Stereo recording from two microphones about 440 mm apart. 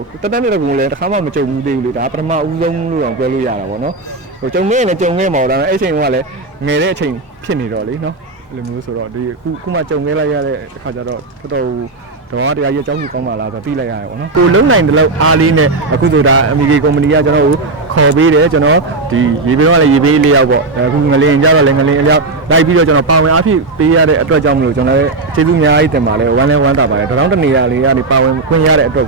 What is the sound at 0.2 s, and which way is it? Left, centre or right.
Speech, centre.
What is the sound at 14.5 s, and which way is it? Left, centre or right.
A man's voice, right.